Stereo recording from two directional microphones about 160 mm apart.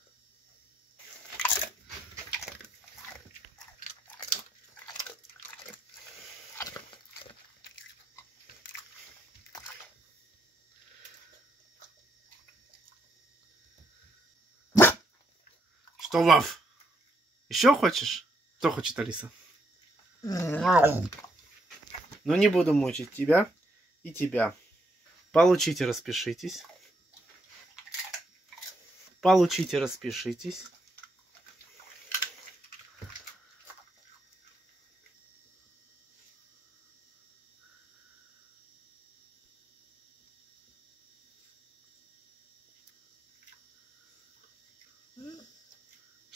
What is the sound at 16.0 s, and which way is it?
Speech, centre (ahead or behind).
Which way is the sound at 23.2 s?
10° left (ahead or behind).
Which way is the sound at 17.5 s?
Centre (ahead or behind).